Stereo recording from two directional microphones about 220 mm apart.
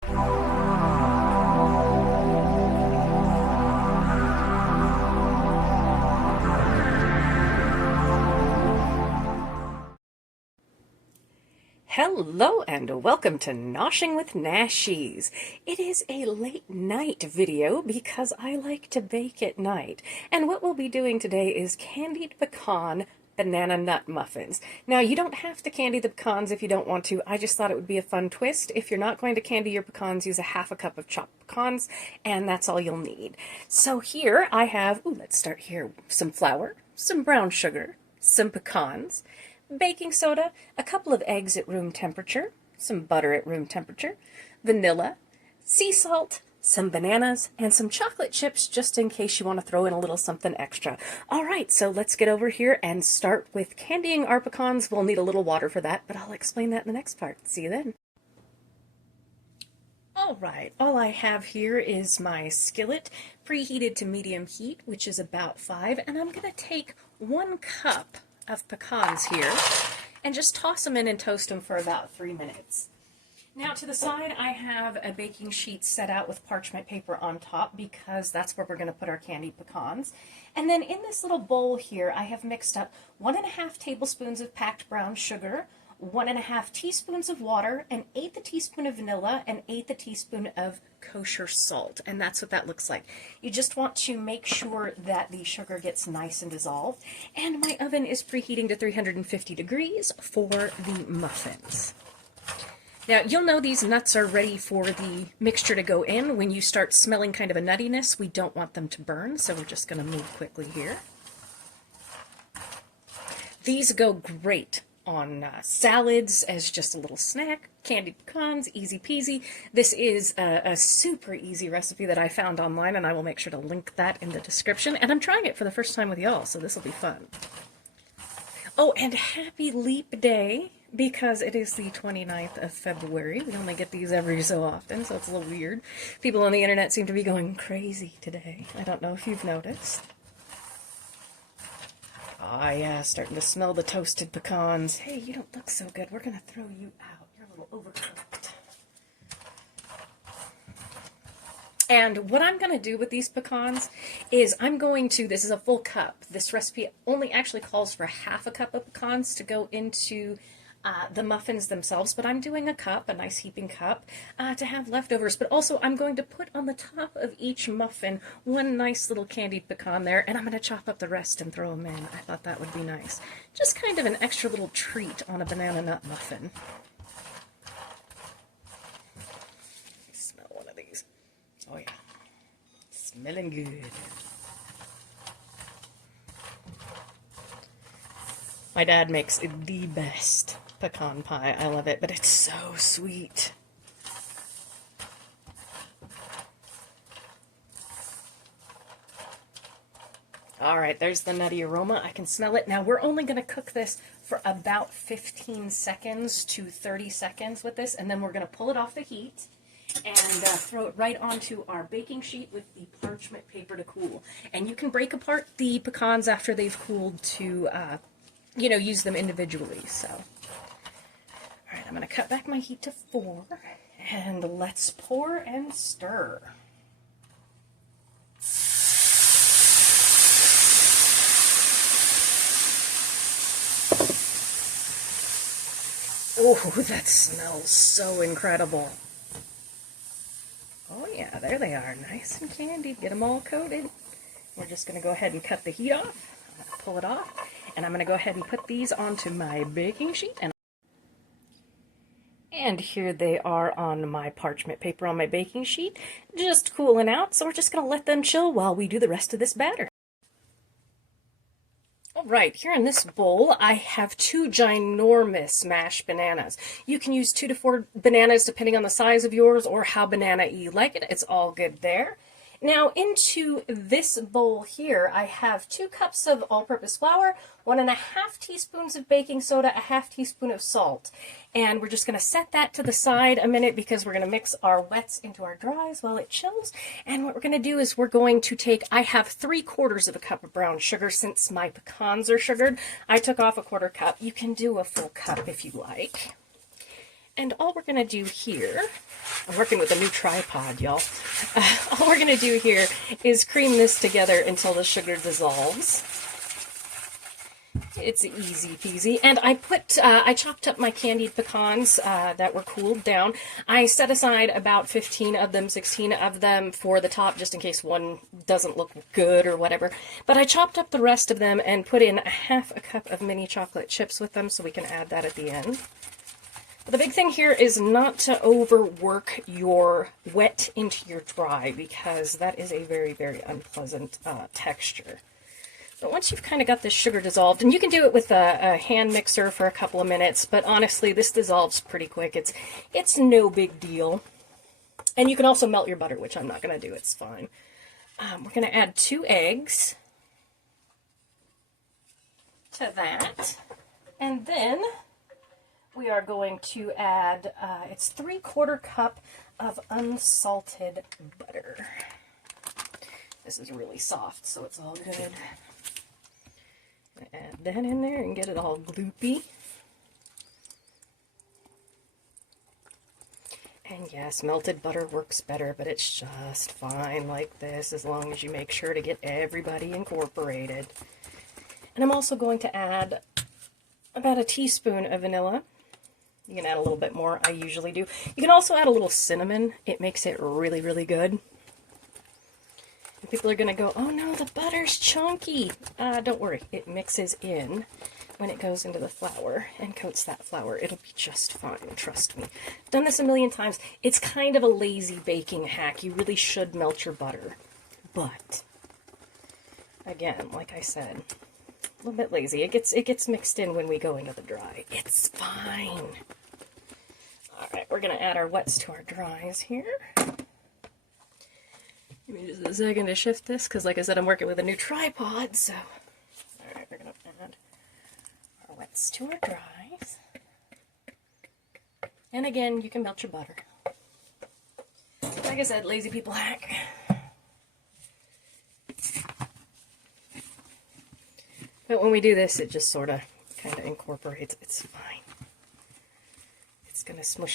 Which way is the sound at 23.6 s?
5° right (ahead or behind).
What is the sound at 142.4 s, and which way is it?
Speech, 55° left (ahead or behind).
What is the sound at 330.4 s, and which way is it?
Speech, 45° left (ahead or behind).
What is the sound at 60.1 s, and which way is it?
A woman's voice, 50° left (ahead or behind).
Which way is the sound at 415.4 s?
45° left (ahead or behind).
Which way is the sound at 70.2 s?
50° left (ahead or behind).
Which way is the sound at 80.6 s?
35° left (ahead or behind).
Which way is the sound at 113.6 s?
55° left (ahead or behind).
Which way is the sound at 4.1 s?
Centre (ahead or behind).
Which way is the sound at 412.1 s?
45° left (ahead or behind).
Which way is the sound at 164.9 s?
50° left (ahead or behind).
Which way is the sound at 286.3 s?
35° left (ahead or behind).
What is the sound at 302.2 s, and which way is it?
Speech, 50° left (ahead or behind).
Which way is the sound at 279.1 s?
40° left (ahead or behind).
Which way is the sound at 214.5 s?
50° left (ahead or behind).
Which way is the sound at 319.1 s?
45° left (ahead or behind).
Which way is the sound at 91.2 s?
50° left (ahead or behind).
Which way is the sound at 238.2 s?
55° left (ahead or behind).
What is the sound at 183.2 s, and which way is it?
Speech, 55° left (ahead or behind).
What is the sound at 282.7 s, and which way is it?
Speech, 45° left (ahead or behind).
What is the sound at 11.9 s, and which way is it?
A woman's voice, centre (ahead or behind).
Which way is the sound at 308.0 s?
50° left (ahead or behind).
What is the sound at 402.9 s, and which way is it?
Speech, 45° left (ahead or behind).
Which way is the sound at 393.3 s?
45° left (ahead or behind).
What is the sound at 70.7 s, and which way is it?
Speech, 50° left (ahead or behind).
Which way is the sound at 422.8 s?
50° left (ahead or behind).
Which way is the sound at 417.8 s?
40° left (ahead or behind).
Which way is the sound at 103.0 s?
55° left (ahead or behind).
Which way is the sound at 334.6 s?
45° left (ahead or behind).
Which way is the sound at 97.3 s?
40° left (ahead or behind).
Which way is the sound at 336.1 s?
50° left (ahead or behind).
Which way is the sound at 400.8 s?
50° left (ahead or behind).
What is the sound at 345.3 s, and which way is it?
Speech, 30° left (ahead or behind).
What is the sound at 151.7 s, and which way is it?
Speech, 55° left (ahead or behind).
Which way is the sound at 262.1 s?
50° left (ahead or behind).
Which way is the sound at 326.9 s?
50° left (ahead or behind).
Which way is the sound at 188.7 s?
55° left (ahead or behind).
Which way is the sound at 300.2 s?
50° left (ahead or behind).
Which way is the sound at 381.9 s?
40° left (ahead or behind).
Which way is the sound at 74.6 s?
40° left (ahead or behind).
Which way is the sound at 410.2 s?
45° left (ahead or behind).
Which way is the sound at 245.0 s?
55° left (ahead or behind).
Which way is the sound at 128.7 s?
50° left (ahead or behind).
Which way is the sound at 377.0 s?
50° left (ahead or behind).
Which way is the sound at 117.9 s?
55° left (ahead or behind).